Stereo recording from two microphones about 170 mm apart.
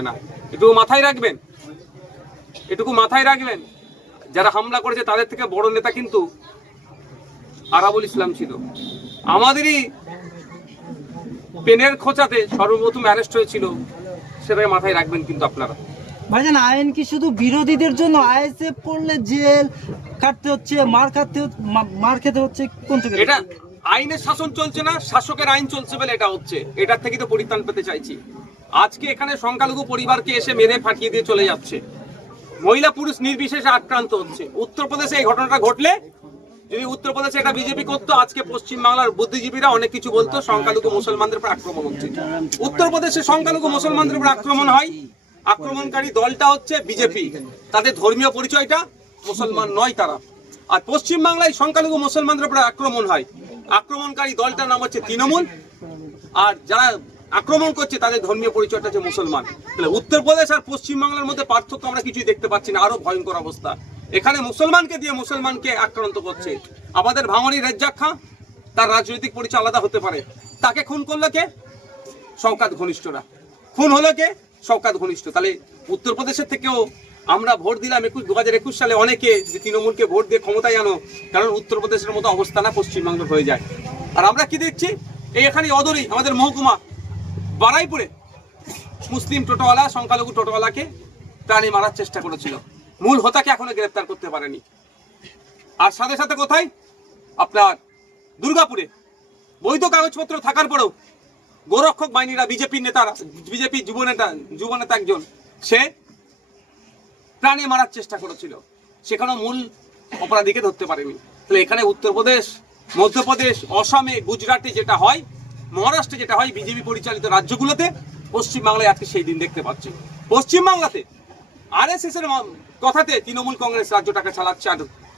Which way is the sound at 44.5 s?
20° left (ahead or behind).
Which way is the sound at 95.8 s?
25° left (ahead or behind).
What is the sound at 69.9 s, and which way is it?
A man's voice, 25° left (ahead or behind).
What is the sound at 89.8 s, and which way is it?
A man's voice, 25° left (ahead or behind).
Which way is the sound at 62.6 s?
25° left (ahead or behind).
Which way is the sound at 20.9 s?
50° right (ahead or behind).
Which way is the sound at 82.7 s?
25° left (ahead or behind).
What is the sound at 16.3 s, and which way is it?
Speech, 50° right (ahead or behind).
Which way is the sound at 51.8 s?
Centre (ahead or behind).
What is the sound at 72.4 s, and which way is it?
A man's voice, 30° left (ahead or behind).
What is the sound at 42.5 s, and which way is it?
A man's voice, 25° left (ahead or behind).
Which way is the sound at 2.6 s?
Centre (ahead or behind).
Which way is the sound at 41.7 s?
25° left (ahead or behind).